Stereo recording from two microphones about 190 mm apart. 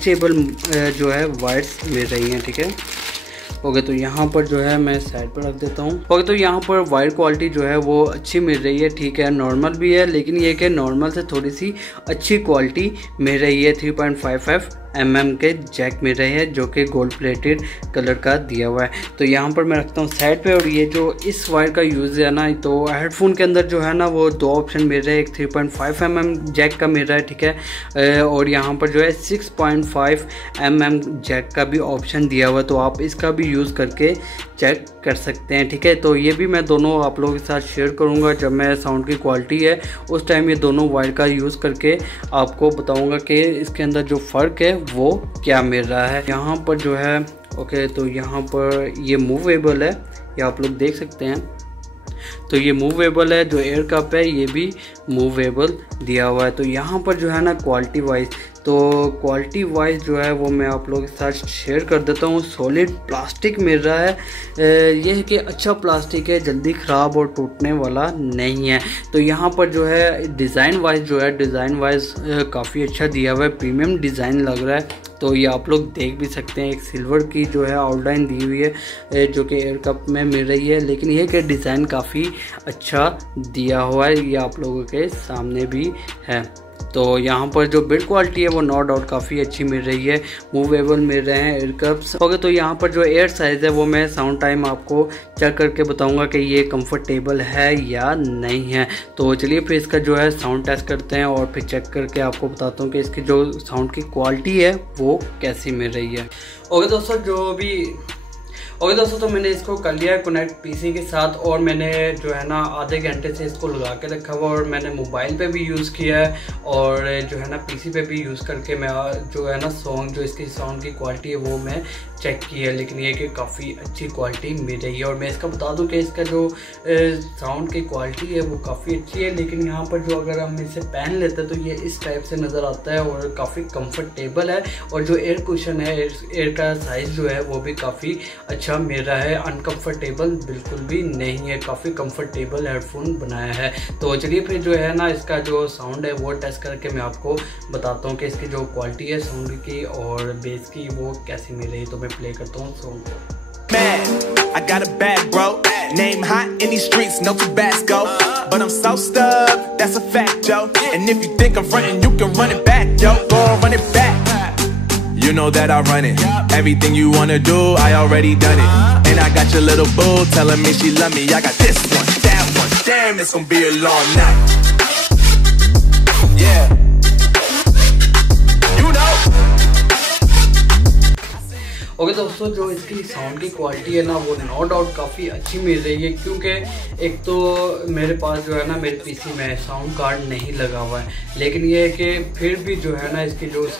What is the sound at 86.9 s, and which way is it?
Speech, centre (ahead or behind).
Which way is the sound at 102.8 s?
15° right (ahead or behind).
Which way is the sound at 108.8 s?
Centre (ahead or behind).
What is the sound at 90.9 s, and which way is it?
Speech, 15° right (ahead or behind).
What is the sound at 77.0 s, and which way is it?
Speech, 15° right (ahead or behind).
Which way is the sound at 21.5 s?
10° right (ahead or behind).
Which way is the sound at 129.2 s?
Centre (ahead or behind).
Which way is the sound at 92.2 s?
5° right (ahead or behind).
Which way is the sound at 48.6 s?
Centre (ahead or behind).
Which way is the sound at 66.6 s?
Centre (ahead or behind).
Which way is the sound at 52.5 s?
Centre (ahead or behind).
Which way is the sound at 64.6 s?
20° right (ahead or behind).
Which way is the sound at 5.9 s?
Centre (ahead or behind).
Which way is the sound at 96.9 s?
15° right (ahead or behind).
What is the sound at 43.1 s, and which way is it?
Speech, 10° right (ahead or behind).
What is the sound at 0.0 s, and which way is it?
Speech, centre (ahead or behind).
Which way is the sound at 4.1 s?
20° right (ahead or behind).